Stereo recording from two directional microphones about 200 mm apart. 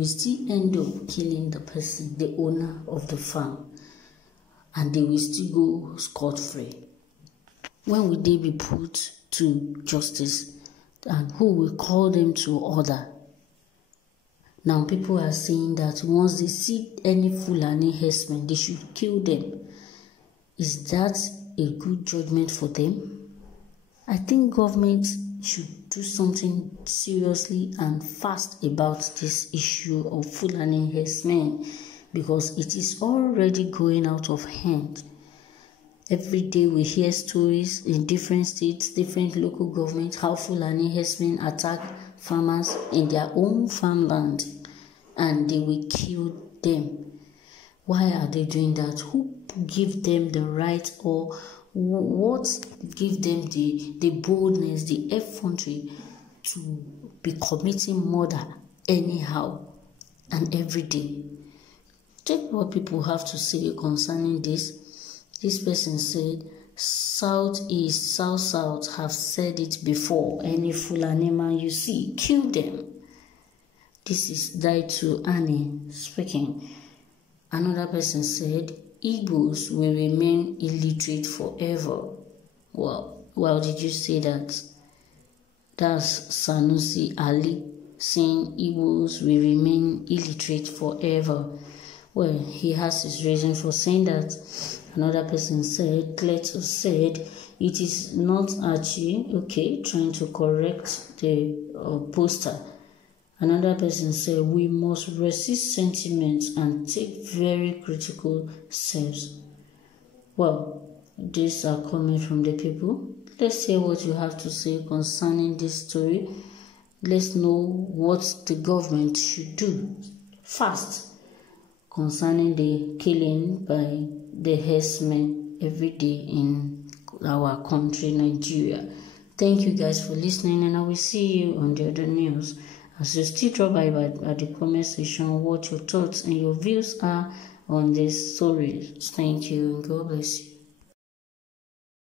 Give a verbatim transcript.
We still end up killing the person, the owner of the farm, and they will still go scot-free. When will they be put to justice, and who will call them to order? Now people are saying that once they see any Fulani herdsmen, they should kill them. Is that a good judgment for them? I think government should do something seriously and fast about this issue of Fulani herdsmen, because it is already going out of hand. Every day we hear stories in different states, different local governments, how Fulani herdsmen attack farmers in their own farmland and they will kill them. Why are they doing that? Who give them the right, or what give them the, the boldness, the effrontery to be committing murder anyhow and every day? Check what people have to say concerning this. This person said, Southeast, South South have said it before. Any Fulani man you see, kill them. This is Daitu Annie speaking. Another person said, Igbos will remain illiterate forever. Well, why did you say that? That's Sanusi Ali saying Igbos will remain illiterate forever. Well, he has his reason for saying that. Another person said, Cletus said, it is not Archie, okay, trying to correct the uh, poster. Another person said, we must resist sentiments and take very critical steps. Well, these are coming from the people. Let's hear what you have to say concerning this story. Let's know what the government should do fast concerning the killing by the herdsmen every day in our country, Nigeria. Thank you guys for listening, and I will see you on the other news. As you still drop by at the comment section what your thoughts and your views are on this story. Thank you and God bless you.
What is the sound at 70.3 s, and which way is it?
Speech, 5° right (ahead or behind).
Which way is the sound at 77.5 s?
10° left (ahead or behind).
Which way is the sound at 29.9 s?
45° left (ahead or behind).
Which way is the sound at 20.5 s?
25° left (ahead or behind).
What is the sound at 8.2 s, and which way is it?
Speech, 45° left (ahead or behind).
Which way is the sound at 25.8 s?
20° left (ahead or behind).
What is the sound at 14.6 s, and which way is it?
A woman's voice, 25° left (ahead or behind).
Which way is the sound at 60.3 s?
20° left (ahead or behind).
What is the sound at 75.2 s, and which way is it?
A woman's voice, 15° left (ahead or behind).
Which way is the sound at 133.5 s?
35° left (ahead or behind).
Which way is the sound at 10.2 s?
40° left (ahead or behind).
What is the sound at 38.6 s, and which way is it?
A woman's voice, 25° left (ahead or behind).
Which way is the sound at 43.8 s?
30° left (ahead or behind).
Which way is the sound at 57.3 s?
25° left (ahead or behind).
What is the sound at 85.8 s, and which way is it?
Speech, 30° left (ahead or behind).